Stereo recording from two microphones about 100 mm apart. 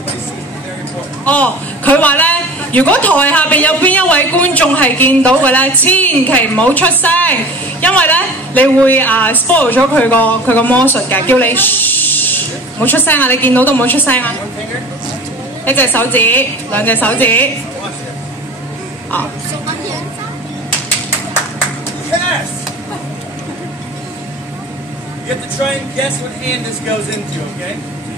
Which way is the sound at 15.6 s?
20° left (ahead or behind).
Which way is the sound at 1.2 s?
15° left (ahead or behind).